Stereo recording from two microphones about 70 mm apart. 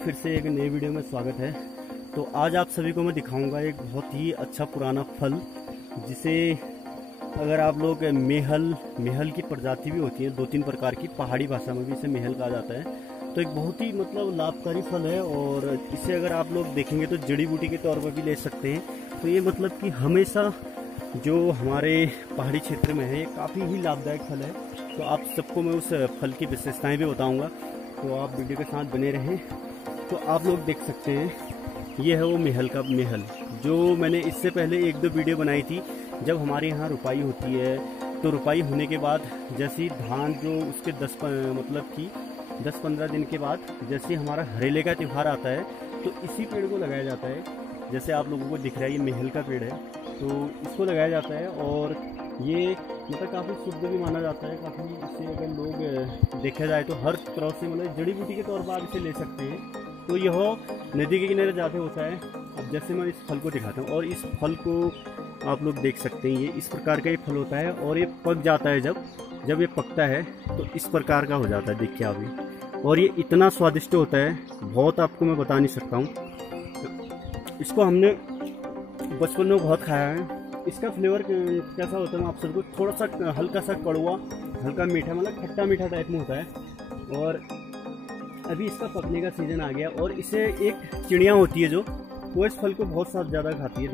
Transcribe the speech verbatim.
फिर से एक नई वीडियो में स्वागत है। तो आज आप सभी को मैं दिखाऊंगा एक बहुत ही अच्छा पुराना फल, जिसे अगर आप लोग मेहल मेहल की प्रजाति भी होती है, दो तीन प्रकार की, पहाड़ी भाषा में भी इसे मेहल कहा जाता है। तो एक बहुत ही मतलब लाभकारी फल है और इसे अगर आप लोग देखेंगे तो जड़ी बूटी के तौर पर भी ले सकते हैं। तो ये मतलब कि हमेशा जो हमारे पहाड़ी क्षेत्र में है ये काफ़ी ही लाभदायक फल है। तो आप सबको मैं उस फल की विशेषताएँ भी बताऊँगा, तो आप वीडियो के साथ बने रहें। तो आप लोग देख सकते हैं ये है वो मेहल का मेहल, जो मैंने इससे पहले एक दो वीडियो बनाई थी। जब हमारे यहाँ रुपाई होती है तो रुपाई होने के बाद जैसे धान जो उसके दस मतलब कि दस पंद्रह दिन के बाद जैसे हमारा हरेले का त्यौहार आता है तो इसी पेड़ को लगाया जाता है। जैसे आप लोगों को दिख रहा है ये मेहल का पेड़ है, तो इसको लगाया जाता है और ये मतलब काफ़ी शुद्ध भी माना जाता है। काफ़ी इसे अगर लोग देखा जाए तो हर तरह से मतलब जड़ी बूटी के तौर पर आप इसे ले सकते हैं। तो यह नदी के किनारे जाते होता है। अब जैसे मैं इस फल को दिखाता हूँ और इस फल को आप लोग देख सकते हैं, ये इस प्रकार का ये फल होता है और ये पक जाता है। जब जब ये पकता है तो इस प्रकार का हो जाता है, देखिए आप ये। और ये इतना स्वादिष्ट होता है, बहुत आपको मैं बता नहीं सकता हूँ। इसको हमने बचपन में बहुत खाया है। इसका फ्लेवर कैसा होता है मैं आप सबको, थोड़ा सा हल्का सा कड़वा, हल्का मीठा, मतलब खट्टा मीठा टाइप में होता है। और अभी इसका पकने का सीज़न आ गया और इसे एक चिड़िया होती है जो वो इस फल को बहुत ज़्यादा खाती है।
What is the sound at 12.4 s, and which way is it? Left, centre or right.
Speech, centre.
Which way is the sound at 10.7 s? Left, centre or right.
Centre.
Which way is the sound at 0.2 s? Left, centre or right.
Right.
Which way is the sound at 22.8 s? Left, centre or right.
Centre.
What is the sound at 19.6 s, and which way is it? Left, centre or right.
Speech, right.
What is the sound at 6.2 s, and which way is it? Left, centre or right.
Speech, right.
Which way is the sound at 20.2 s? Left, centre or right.
Right.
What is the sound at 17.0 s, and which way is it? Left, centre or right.
Speech, centre.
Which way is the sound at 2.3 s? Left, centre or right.
Centre.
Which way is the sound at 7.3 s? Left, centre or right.
Right.